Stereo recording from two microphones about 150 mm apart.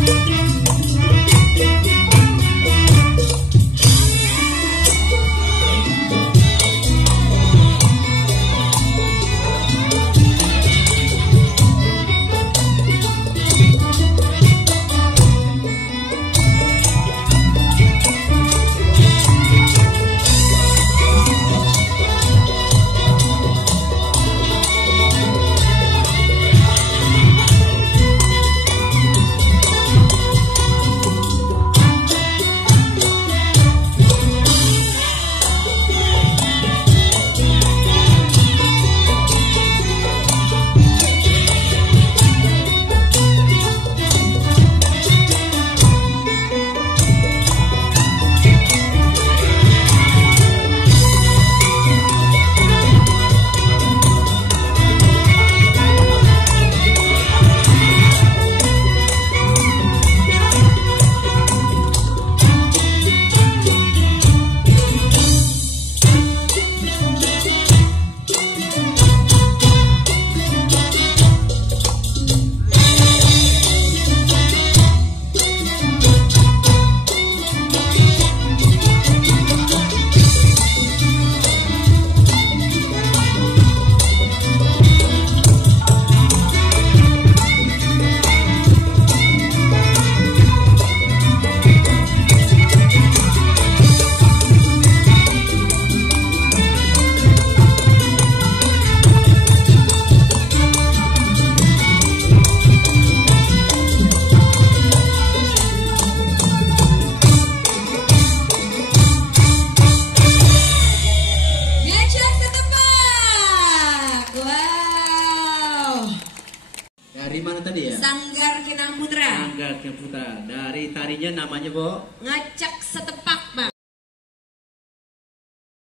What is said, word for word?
Sanggar Kinang Putra. Sanggar Kinang Putra. Dari tarinya namanya, Bo? Ngacak Setepak, Bang.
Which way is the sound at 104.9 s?
45° left (ahead or behind).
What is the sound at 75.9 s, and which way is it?
Music, 50° left (ahead or behind).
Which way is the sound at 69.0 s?
45° left (ahead or behind).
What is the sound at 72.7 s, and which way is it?
Music, 50° left (ahead or behind).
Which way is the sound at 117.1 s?
30° left (ahead or behind).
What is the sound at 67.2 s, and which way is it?
Music, 45° left (ahead or behind).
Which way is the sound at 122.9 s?
Centre (ahead or behind).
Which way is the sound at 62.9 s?
50° left (ahead or behind).